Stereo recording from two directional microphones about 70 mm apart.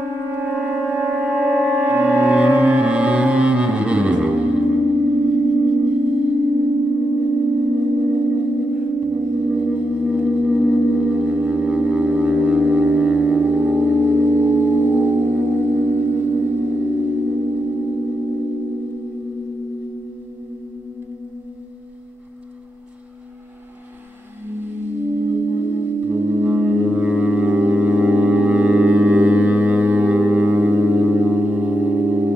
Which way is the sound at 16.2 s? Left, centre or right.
Right.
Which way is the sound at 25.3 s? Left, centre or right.
Right.